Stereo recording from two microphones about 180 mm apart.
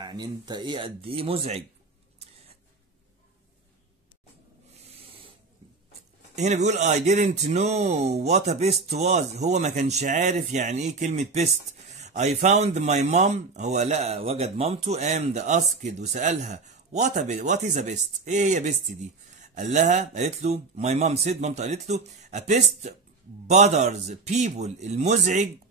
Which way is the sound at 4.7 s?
35° right (ahead or behind).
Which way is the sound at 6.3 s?
40° right (ahead or behind).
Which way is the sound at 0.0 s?
25° right (ahead or behind).